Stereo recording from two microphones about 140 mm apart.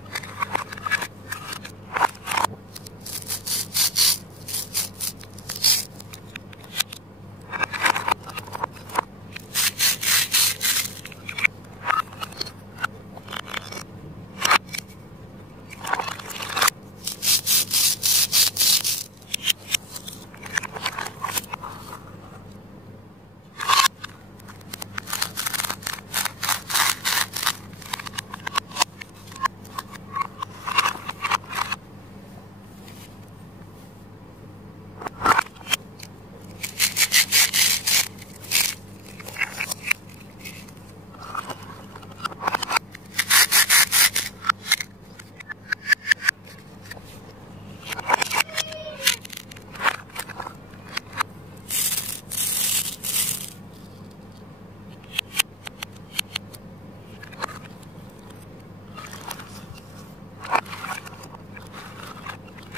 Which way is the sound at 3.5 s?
Centre (ahead or behind).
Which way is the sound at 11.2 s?
5° right (ahead or behind).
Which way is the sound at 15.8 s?
5° left (ahead or behind).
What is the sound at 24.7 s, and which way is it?
Scissors, 25° right (ahead or behind).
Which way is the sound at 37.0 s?
Centre (ahead or behind).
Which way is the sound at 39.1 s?
10° right (ahead or behind).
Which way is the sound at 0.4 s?
15° right (ahead or behind).